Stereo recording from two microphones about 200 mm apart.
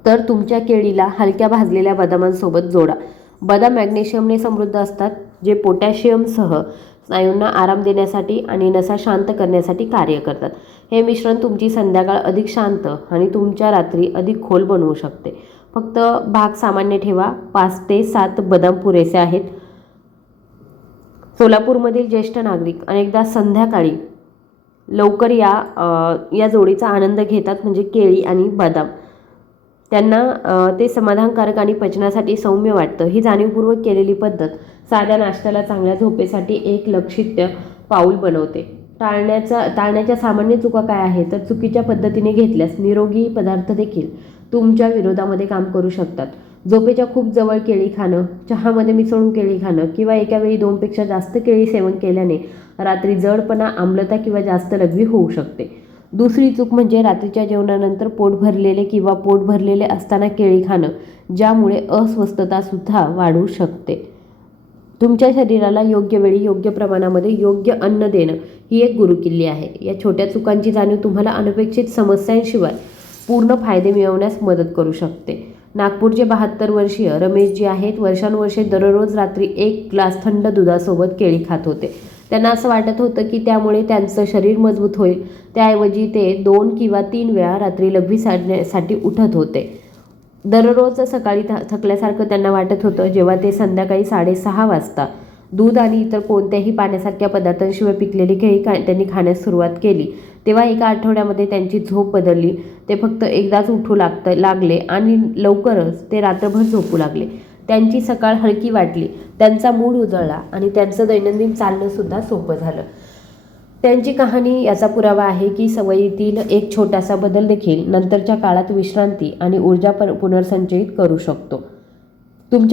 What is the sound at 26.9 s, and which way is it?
A woman's voice, 35° left (ahead or behind).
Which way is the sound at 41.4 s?
15° left (ahead or behind).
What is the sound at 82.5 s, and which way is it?
A woman's voice, 10° left (ahead or behind).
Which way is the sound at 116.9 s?
15° left (ahead or behind).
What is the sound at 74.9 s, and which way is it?
A woman's voice, 15° left (ahead or behind).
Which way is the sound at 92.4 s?
5° left (ahead or behind).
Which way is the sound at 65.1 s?
25° left (ahead or behind).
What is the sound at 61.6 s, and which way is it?
A woman's voice, 20° left (ahead or behind).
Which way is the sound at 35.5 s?
30° left (ahead or behind).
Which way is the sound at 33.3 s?
35° left (ahead or behind).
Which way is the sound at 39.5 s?
15° left (ahead or behind).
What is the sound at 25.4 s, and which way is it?
A woman's voice, centre (ahead or behind).